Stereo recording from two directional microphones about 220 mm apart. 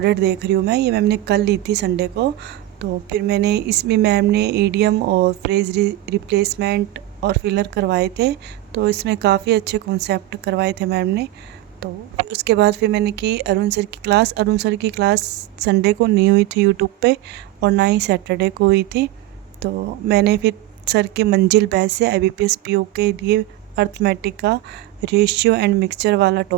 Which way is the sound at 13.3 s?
50° right (ahead or behind).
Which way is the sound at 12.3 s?
50° right (ahead or behind).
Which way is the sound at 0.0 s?
50° right (ahead or behind).